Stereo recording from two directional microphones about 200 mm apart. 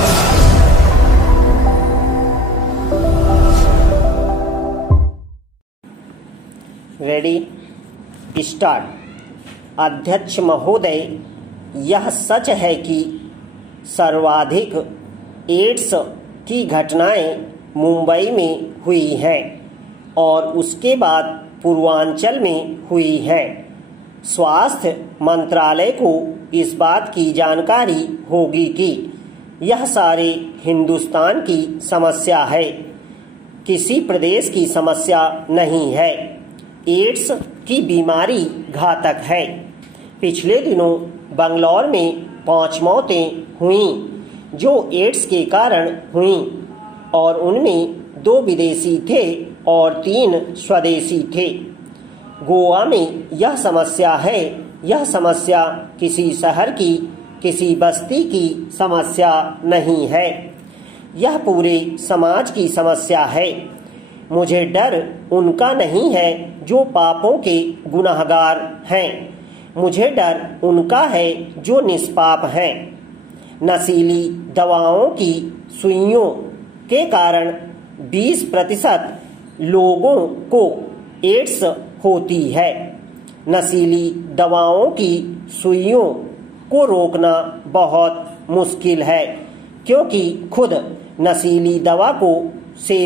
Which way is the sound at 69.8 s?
20° right (ahead or behind).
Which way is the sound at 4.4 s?
Centre (ahead or behind).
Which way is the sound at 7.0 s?
25° right (ahead or behind).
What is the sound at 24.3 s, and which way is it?
A woman's voice, 20° right (ahead or behind).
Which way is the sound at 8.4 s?
20° right (ahead or behind).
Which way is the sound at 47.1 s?
20° right (ahead or behind).